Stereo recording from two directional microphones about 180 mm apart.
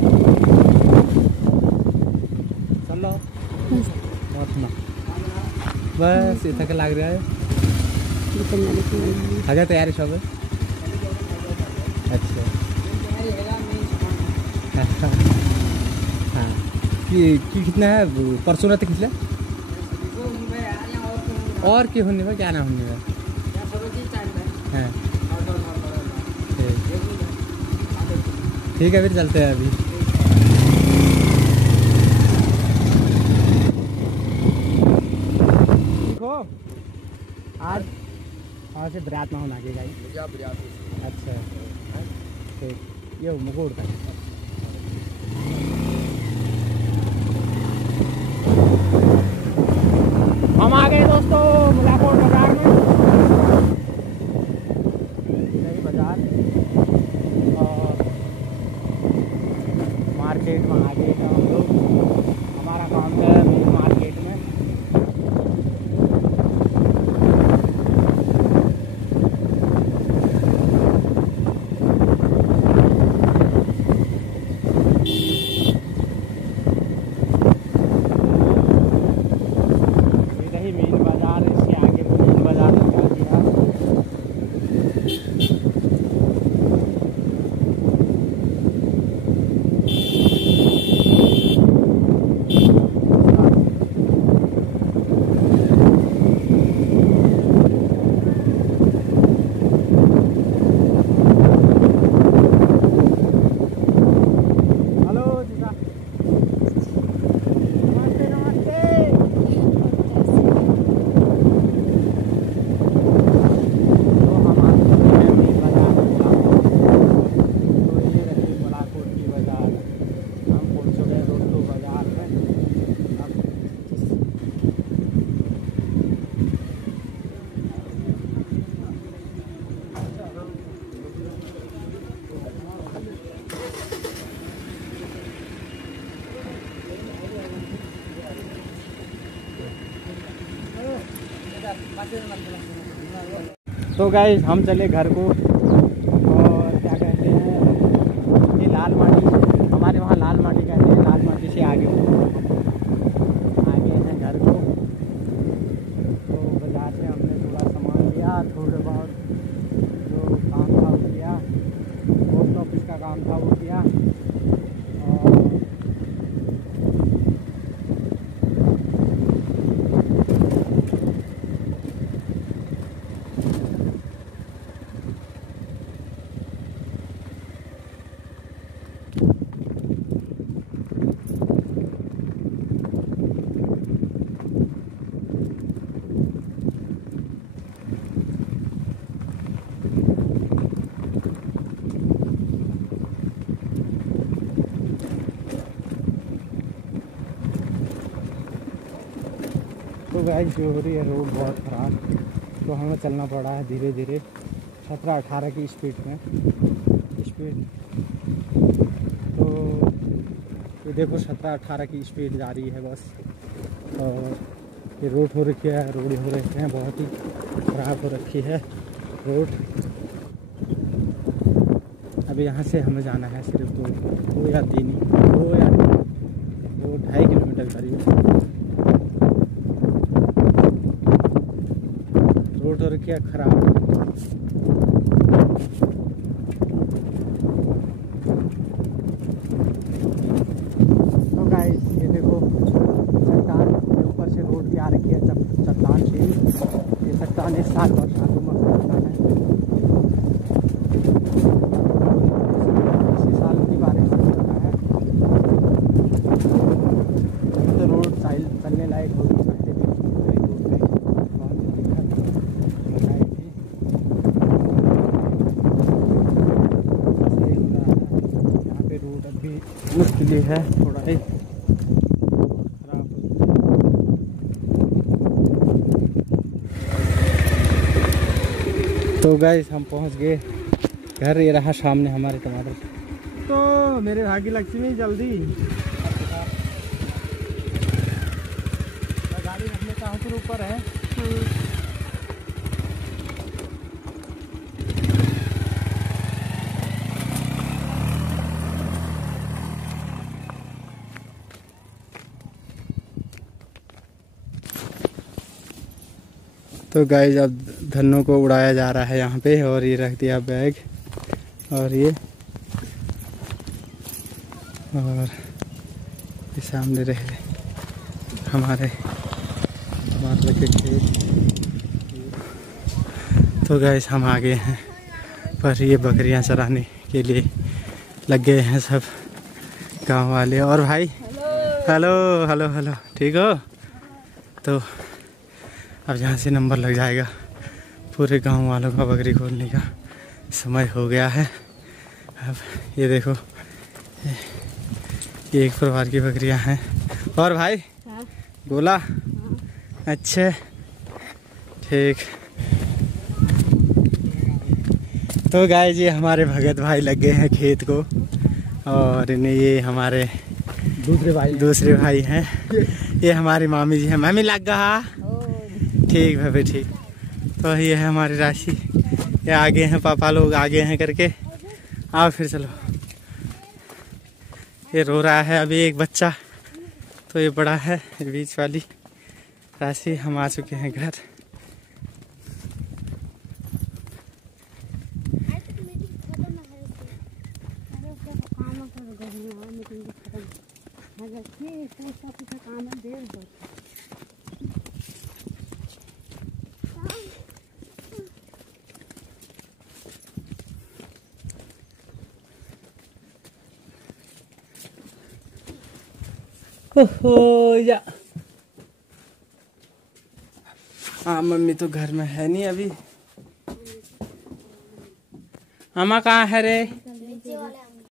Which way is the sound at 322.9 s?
25° left (ahead or behind).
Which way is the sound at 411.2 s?
10° right (ahead or behind).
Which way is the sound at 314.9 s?
10° left (ahead or behind).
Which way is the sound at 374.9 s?
5° right (ahead or behind).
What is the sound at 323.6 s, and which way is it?
Speech, 5° right (ahead or behind).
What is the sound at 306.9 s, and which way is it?
Speech, centre (ahead or behind).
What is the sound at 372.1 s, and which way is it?
A man's voice, 10° right (ahead or behind).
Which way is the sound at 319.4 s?
15° right (ahead or behind).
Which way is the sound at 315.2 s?
Centre (ahead or behind).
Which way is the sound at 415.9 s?
5° right (ahead or behind).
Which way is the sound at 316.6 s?
Centre (ahead or behind).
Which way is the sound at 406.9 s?
50° right (ahead or behind).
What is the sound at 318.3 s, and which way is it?
Clip-clop, 10° left (ahead or behind).